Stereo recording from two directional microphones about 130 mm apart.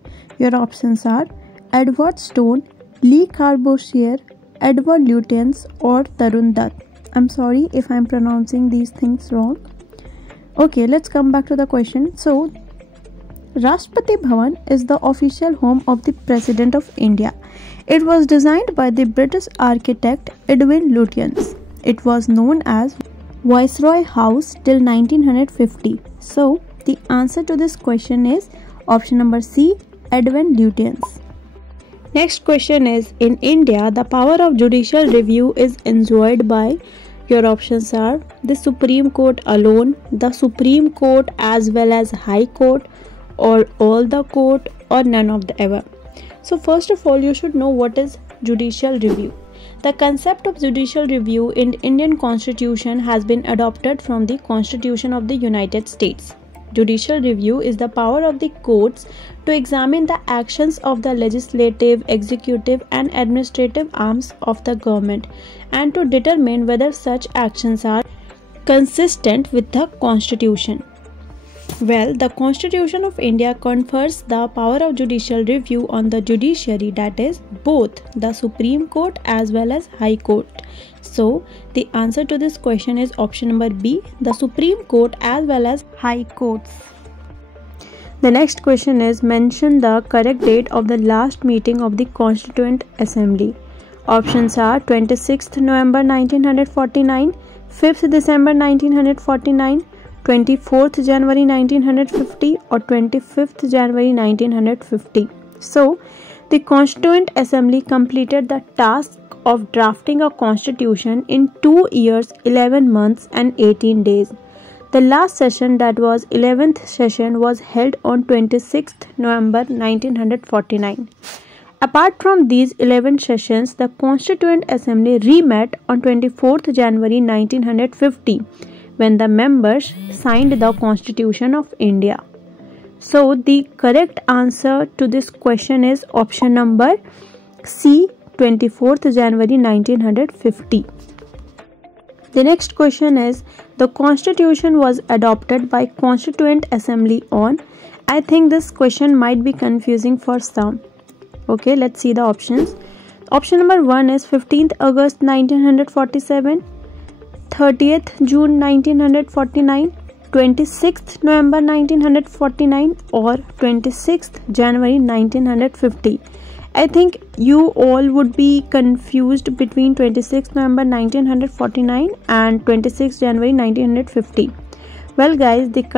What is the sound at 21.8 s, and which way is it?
Speech, 30° left (ahead or behind).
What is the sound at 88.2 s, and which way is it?
A woman's voice, 25° left (ahead or behind).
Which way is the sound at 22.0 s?
25° left (ahead or behind).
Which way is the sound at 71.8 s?
50° left (ahead or behind).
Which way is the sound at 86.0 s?
10° left (ahead or behind).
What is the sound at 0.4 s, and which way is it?
Speech, 35° left (ahead or behind).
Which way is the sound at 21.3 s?
Centre (ahead or behind).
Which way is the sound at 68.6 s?
45° left (ahead or behind).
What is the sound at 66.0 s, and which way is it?
Speech, 30° left (ahead or behind).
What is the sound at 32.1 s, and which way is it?
A woman's voice, 30° left (ahead or behind).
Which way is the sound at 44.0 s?
30° left (ahead or behind).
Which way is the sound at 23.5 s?
35° left (ahead or behind).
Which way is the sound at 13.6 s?
40° left (ahead or behind).